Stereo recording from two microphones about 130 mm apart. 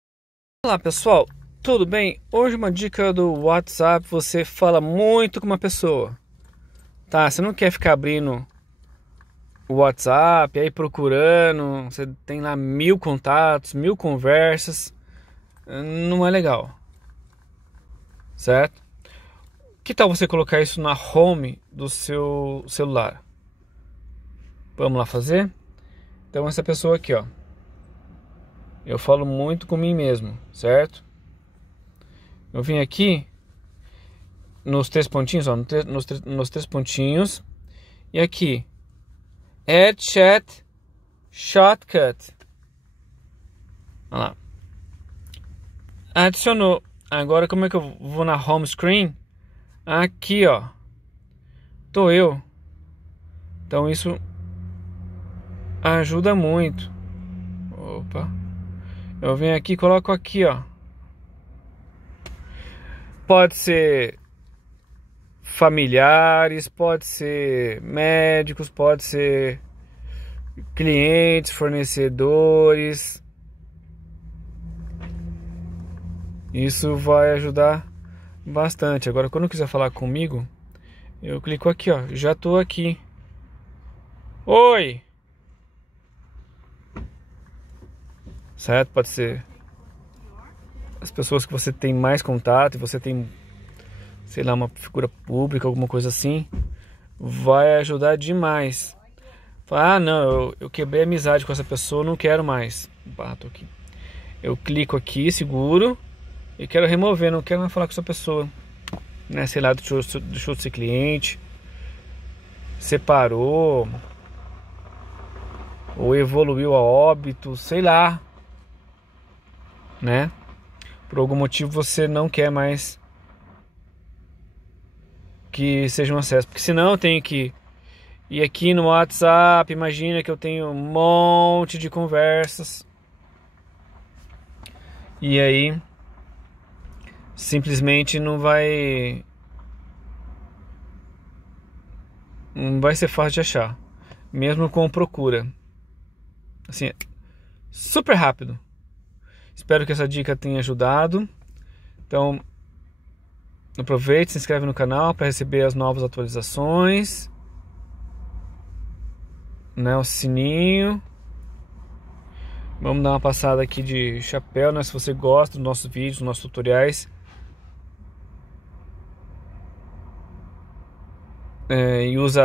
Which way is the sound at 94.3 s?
10° left (ahead or behind).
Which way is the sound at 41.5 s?
15° right (ahead or behind).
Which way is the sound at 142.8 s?
5° left (ahead or behind).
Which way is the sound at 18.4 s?
10° right (ahead or behind).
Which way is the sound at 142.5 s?
15° left (ahead or behind).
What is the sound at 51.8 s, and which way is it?
Speech, 5° left (ahead or behind).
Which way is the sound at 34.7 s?
5° left (ahead or behind).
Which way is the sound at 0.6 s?
Centre (ahead or behind).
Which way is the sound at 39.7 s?
Centre (ahead or behind).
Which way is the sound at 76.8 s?
15° left (ahead or behind).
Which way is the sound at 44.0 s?
5° right (ahead or behind).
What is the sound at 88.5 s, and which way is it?
Speech, 10° left (ahead or behind).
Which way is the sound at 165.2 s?
25° right (ahead or behind).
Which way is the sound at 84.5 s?
Centre (ahead or behind).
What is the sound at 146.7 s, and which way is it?
Speech, 5° left (ahead or behind).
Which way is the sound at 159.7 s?
15° left (ahead or behind).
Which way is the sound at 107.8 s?
5° left (ahead or behind).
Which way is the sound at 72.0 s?
20° left (ahead or behind).